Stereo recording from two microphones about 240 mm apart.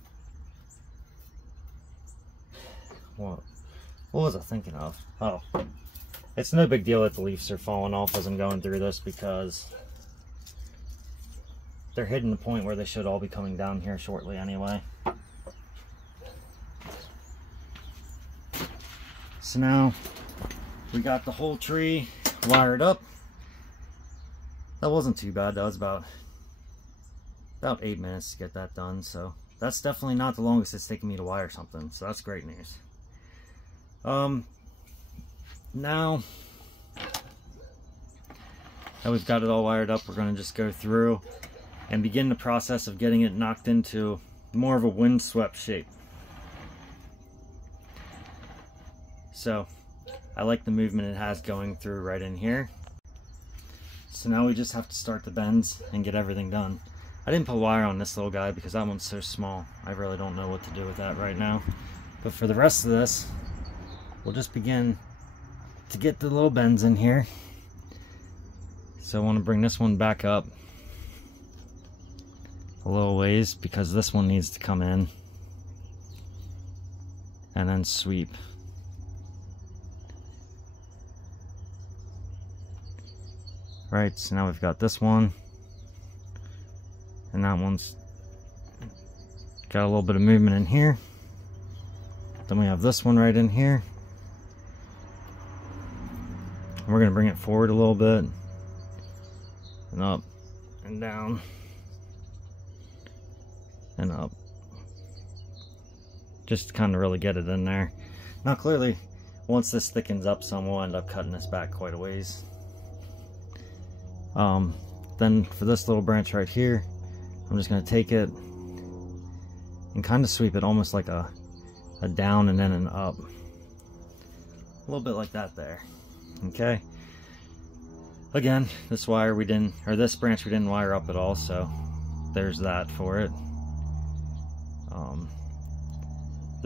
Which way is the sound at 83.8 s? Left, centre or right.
Centre.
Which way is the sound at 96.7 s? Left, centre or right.
Centre.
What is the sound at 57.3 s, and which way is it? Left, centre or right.
Speech, centre.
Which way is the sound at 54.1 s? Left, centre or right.
Centre.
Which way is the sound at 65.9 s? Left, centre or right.
Left.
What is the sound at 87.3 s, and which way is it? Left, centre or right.
Speech, centre.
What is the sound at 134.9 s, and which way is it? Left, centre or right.
Speech, centre.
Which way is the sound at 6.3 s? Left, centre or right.
Centre.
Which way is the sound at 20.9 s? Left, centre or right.
Centre.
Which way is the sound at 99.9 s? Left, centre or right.
Centre.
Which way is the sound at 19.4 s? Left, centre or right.
Centre.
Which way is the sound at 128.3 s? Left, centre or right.
Centre.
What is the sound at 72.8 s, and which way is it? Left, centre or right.
Speech, left.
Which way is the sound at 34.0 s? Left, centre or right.
Centre.